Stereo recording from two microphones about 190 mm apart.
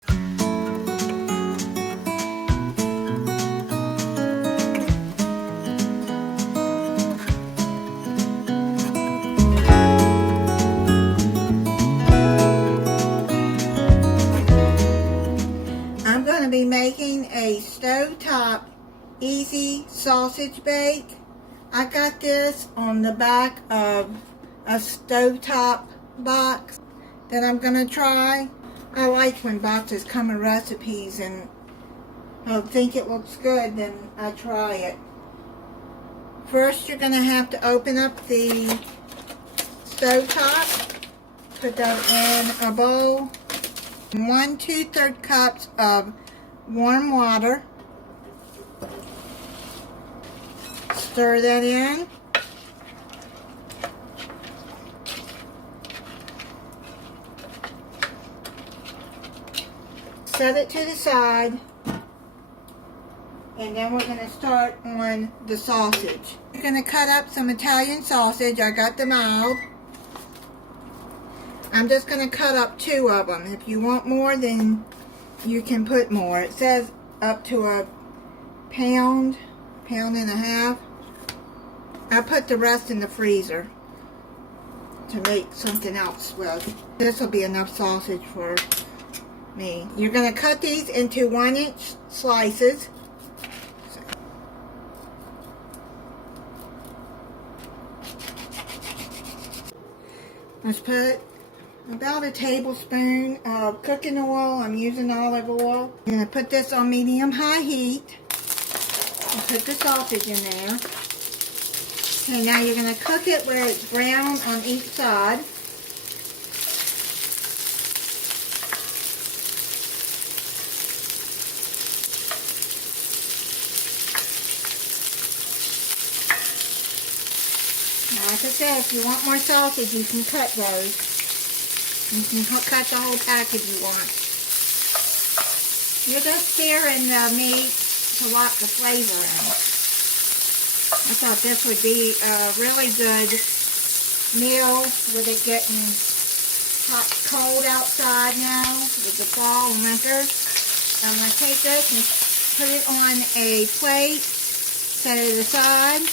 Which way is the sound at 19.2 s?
50° left (ahead or behind).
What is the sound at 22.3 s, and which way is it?
Speech, 50° left (ahead or behind).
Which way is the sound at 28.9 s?
55° left (ahead or behind).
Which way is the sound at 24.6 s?
55° left (ahead or behind).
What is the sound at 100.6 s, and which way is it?
Speech, 50° left (ahead or behind).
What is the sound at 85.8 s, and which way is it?
Speech, 50° left (ahead or behind).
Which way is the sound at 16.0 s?
50° left (ahead or behind).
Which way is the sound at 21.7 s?
55° left (ahead or behind).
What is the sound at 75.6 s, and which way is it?
Speech, 50° left (ahead or behind).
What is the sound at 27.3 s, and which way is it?
Speech, 55° left (ahead or behind).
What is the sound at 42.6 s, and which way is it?
Speech, 50° left (ahead or behind).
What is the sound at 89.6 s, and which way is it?
Speech, 50° left (ahead or behind).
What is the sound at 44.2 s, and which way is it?
Speech, 50° left (ahead or behind).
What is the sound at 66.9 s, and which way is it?
Speech, 50° left (ahead or behind).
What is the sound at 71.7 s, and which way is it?
Speech, 55° left (ahead or behind).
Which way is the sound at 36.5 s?
50° left (ahead or behind).